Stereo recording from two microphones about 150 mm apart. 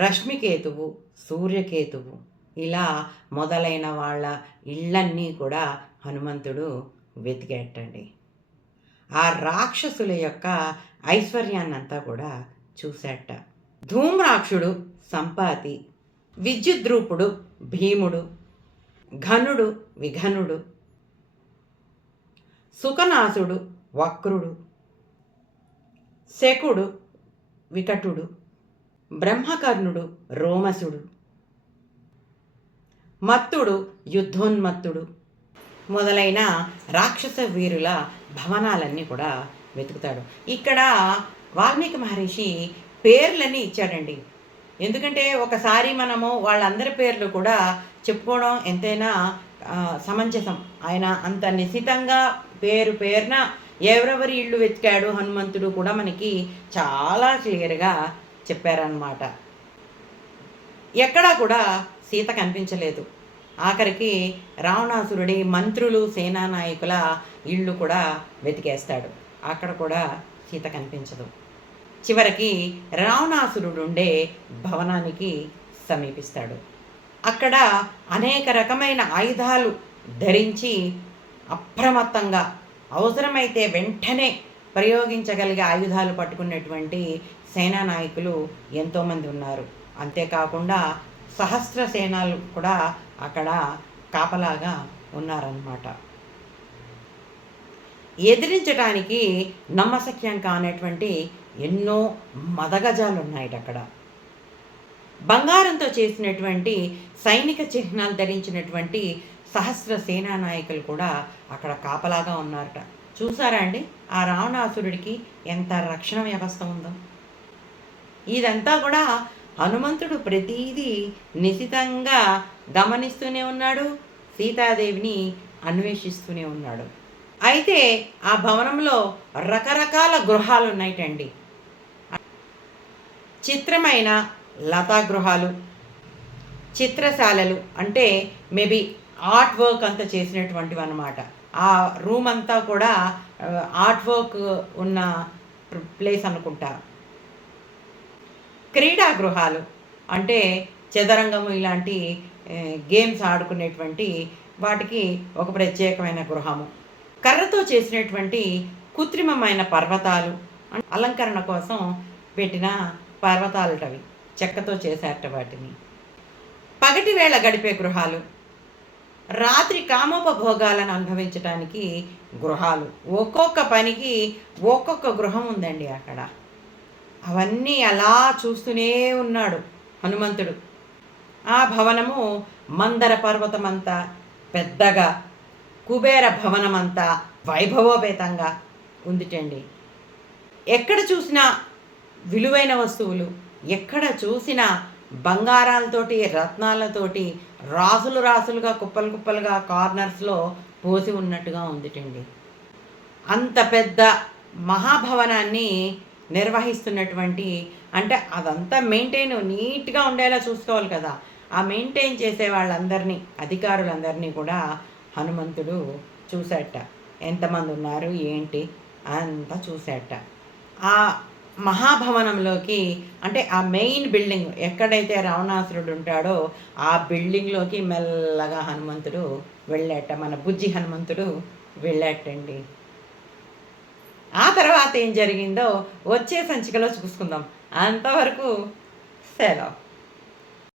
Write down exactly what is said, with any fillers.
రశ్మికేతువు, సూర్యకేతువు ఇలా మొదలైన వాళ్ళ ఇళ్ళన్నీ కూడా హనుమంతుడు వెతికేటండి. ఆ రాక్షసుల యొక్క ఐశ్వర్యాన్నంతా కూడా చూసేట. ధూమ్రాక్షుడు సంపాతి, విద్యుద్రూపుడు భీముడు, ఘనుడు విఘనుడు, సుఖనాసుడు వక్రుడు, శకుడు వికటుడు, బ్రహ్మకర్ణుడు రోమసుడు, మత్తుడు యుద్ధోన్మత్తుడు మొదలైన రాక్షస వీరుల భవనాలన్నీ కూడా వెతుకుతాడు. ఇక్కడ వాల్మీకి మహర్షి పేర్లన్నీ ఇచ్చాడండి. ఎందుకంటే ఒకసారి మనము వాళ్ళందరి పేర్లు కూడా చెప్పుకోవడం ఎంతైనా సమంజసం. ఆయన అంత నిశితంగా పేరు పేరున ఎవరెవరి ఇళ్ళు వెతికాడు హనుమంతుడు కూడా మనకి చాలా క్లియర్గా చెప్పారన్నమాట. ఎక్కడా కూడా సీత కనిపించలేదు. ఆఖరికి రావణాసురుడి మంత్రులు సేనానాయకుల ఇళ్ళు కూడా వెతికేస్తాడు. అక్కడ కూడా సీత కనిపించదు. చివరికి రావణాసురుడు ఉండే భవనానికి సమీపిస్తాడు. అక్కడ అనేక రకమైన ఆయుధాలు ధరించి అప్రమత్తంగా అవసరమైతే వెంటనే ప్రయోగించగలిగే ఆయుధాలు పట్టుకున్నటువంటి సేనానాయకులు ఎంతోమంది ఉన్నారు. అంతేకాకుండా సహస్ర సేనలు కూడా అక్కడ కాపలాగా ఉన్నారన్నమాట. ఎదిరించడానికి నమ్మశక్యం కానటువంటి ఎన్నో మదగజాలు ఉన్నాయి అక్కడ. బంగారంతో చేసినటువంటి సైనిక చిహ్నాలు ధరించినటువంటి సహస్ర సేనా నాయకులు కూడా అక్కడ కాపలాగా ఉన్నారట. చూసారా అండి ఆ రావణాసురుడికి ఎంత రక్షణ వ్యవస్థ ఉందో. ఇదంతా కూడా హనుమంతుడు ప్రతీదీ నిశితంగా గమనిస్తూనే ఉన్నాడు, సీతాదేవిని అన్వేషిస్తూనే ఉన్నాడు. అయితే ఆ భవనంలో రకరకాల గృహాలు ఉన్నాయిటండి. చిత్రమైన లతా గృహాలు, చిత్రశాలలు అంటే మేబీ ఆర్ట్ వర్క్ అంతా చేసినటువంటివి అన్నమాట. ఆ రూమ్ అంతా కూడా ఆర్ట్ వర్క్ ఉన్న ప్లేస్ అనుకుంటా. క్రీడా గృహాలు అంటే చదరంగము ఇలాంటి గేమ్స్ ఆడుకునేటువంటి వాటికి ఒక ప్రత్యేకమైన గృహము. కర్రతో చేసినటువంటి కృత్రిమమైన పర్వతాలు, అలంకరణ కోసం పెట్టిన పర్వతాలటవి, చెక్కతో చేశారట వాటిని. పగటి వేళ గడిపే గృహాలు, రాత్రి కామోపభోగాలను అనుభవించడానికి గృహాలు. ఒక్కొక్క పనికి ఒక్కొక్క గృహం ఉందండి అక్కడ. అవన్నీ అలా చూస్తూనే ఉన్నాడు హనుమంతుడు. ఆ భవనము మందర పర్వతమంతా పెద్దగా, కుబేర భవనమంతా వైభవోపేతంగా ఉందిటండి. ఎక్కడ చూసినా విలువైన వస్తువులు, ఎక్కడ చూసినా బంగారాలతోటి రత్నాలతోటి రాసులు రాసులుగా కుప్పలు కుప్పలుగా కార్నర్స్లో పోసి ఉన్నట్టుగా ఉందిటండి. అంత పెద్ద మహాభవనాన్ని నిర్వహిస్తున్నటువంటి, అంటే అదంతా మెయింటైన్ నీట్గా ఉండేలా చూసుకోవాలి కదా, ఆ మెయింటైన్ చేసే వాళ్ళందరినీ, అధికారులందరినీ కూడా హనుమంతుడు చూశాట. ఎంతమంది ఉన్నారు ఏంటి అంతా చూశాట. ఆ మహాభవనంలోకి, అంటే ఆ మెయిన్ బిల్డింగ్ ఎక్కడైతే రావణాసురుడు ఉంటాడో ఆ బిల్డింగ్లోకి మెల్లగా హనుమంతుడు వెళ్ళాట. మన బుజ్జి హనుమంతుడు వెళ్ళాటండి. ఆ తర్వాత ఏం జరిగిందో వచ్చే సంచికలో చూసుకుందాం. అంతవరకు సెలవు.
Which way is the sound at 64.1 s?
10° left (ahead or behind).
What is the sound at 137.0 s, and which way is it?
Speech, 10° left (ahead or behind).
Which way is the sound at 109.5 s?
10° left (ahead or behind).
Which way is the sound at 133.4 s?
10° left (ahead or behind).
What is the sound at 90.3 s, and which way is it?
A woman's voice, 10° left (ahead or behind).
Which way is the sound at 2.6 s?
10° left (ahead or behind).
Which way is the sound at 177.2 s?
10° left (ahead or behind).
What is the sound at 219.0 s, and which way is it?
Speech, 10° left (ahead or behind).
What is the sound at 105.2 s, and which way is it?
A woman's voice, 10° left (ahead or behind).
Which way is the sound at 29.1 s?
10° left (ahead or behind).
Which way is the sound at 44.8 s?
10° left (ahead or behind).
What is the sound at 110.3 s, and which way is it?
A woman's voice, 10° left (ahead or behind).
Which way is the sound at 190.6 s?
5° left (ahead or behind).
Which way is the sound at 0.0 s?
10° left (ahead or behind).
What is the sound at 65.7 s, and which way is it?
Speech, 10° left (ahead or behind).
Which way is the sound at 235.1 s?
5° left (ahead or behind).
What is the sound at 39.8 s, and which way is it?
Speech, 10° left (ahead or behind).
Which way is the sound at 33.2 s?
10° left (ahead or behind).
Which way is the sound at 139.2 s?
10° left (ahead or behind).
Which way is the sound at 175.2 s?
10° left (ahead or behind).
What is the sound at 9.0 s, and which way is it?
Speech, 10° left (ahead or behind).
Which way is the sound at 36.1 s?
10° left (ahead or behind).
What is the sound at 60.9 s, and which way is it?
Speech, 10° left (ahead or behind).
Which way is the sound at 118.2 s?
10° left (ahead or behind).